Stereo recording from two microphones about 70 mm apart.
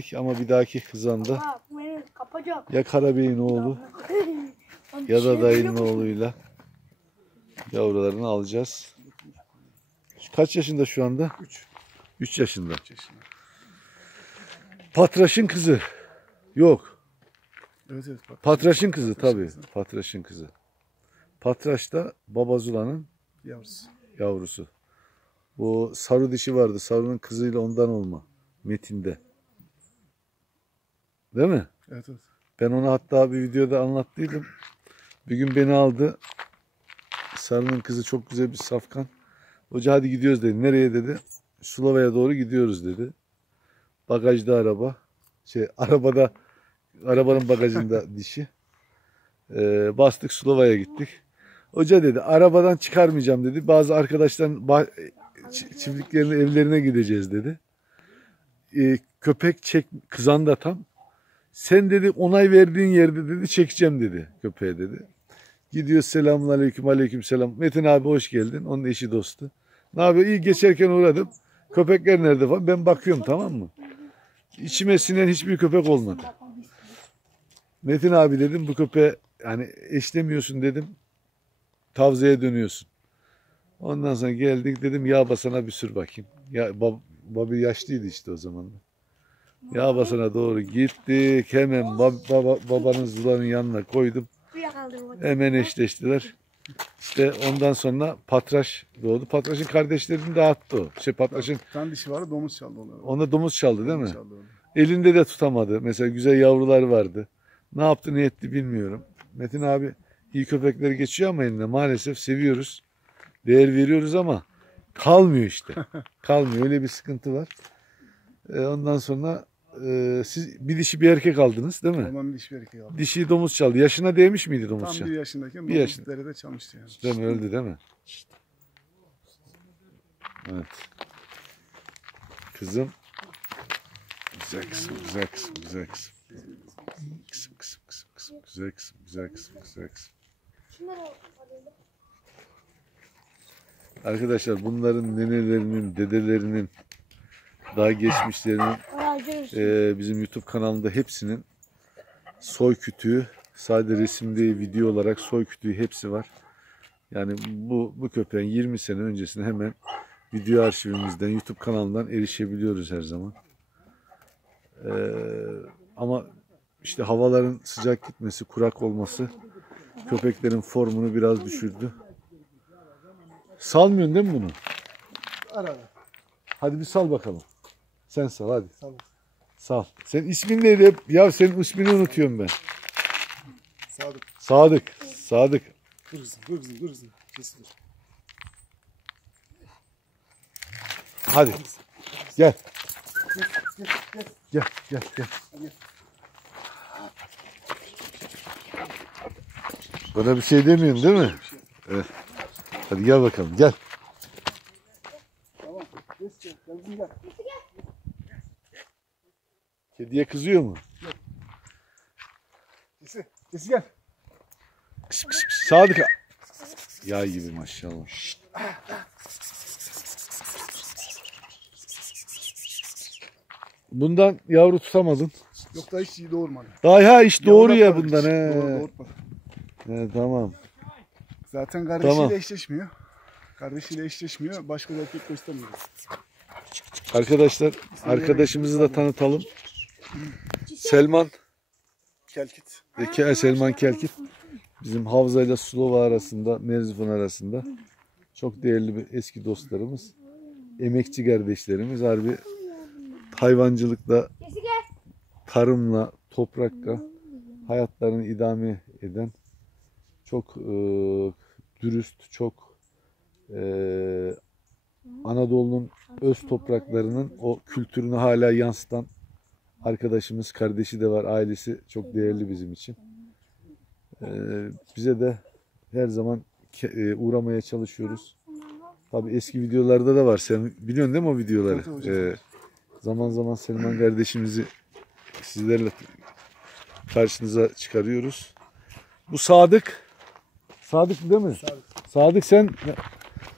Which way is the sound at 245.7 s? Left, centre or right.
Left.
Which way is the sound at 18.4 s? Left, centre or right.
Right.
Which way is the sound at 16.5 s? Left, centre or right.
Right.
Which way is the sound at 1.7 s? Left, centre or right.
Right.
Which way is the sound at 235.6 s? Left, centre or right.
Right.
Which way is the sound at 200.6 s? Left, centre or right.
Centre.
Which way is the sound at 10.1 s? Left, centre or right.
Right.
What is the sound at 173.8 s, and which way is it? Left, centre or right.
Speech, right.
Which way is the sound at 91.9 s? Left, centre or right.
Right.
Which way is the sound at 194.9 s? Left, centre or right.
Centre.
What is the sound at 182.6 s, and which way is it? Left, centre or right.
Crumpling, right.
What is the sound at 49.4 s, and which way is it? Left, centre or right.
Speech, right.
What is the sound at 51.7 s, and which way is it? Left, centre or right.
A man's voice, right.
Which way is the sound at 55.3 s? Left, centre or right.
Right.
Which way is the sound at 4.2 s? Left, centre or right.
Right.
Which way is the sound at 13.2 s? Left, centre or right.
Centre.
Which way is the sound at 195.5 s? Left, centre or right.
Left.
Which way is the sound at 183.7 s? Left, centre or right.
Right.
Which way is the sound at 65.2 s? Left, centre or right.
Right.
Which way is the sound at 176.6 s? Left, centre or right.
Right.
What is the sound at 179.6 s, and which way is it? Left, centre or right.
Speech, right.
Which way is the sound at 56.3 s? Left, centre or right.
Right.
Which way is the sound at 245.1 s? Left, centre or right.
Left.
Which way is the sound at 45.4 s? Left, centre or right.
Right.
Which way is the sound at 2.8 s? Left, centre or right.
Right.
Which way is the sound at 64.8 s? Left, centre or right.
Right.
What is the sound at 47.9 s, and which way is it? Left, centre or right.
Speech, right.